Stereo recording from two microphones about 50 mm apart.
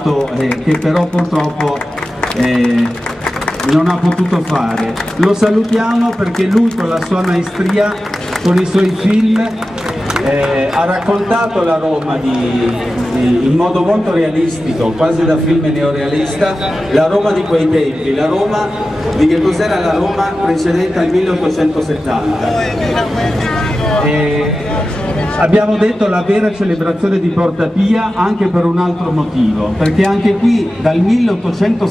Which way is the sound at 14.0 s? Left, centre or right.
Centre.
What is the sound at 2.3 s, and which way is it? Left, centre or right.
A man's voice, centre.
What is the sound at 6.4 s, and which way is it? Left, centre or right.
A man's voice, centre.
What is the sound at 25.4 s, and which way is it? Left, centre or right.
A man's voice, right.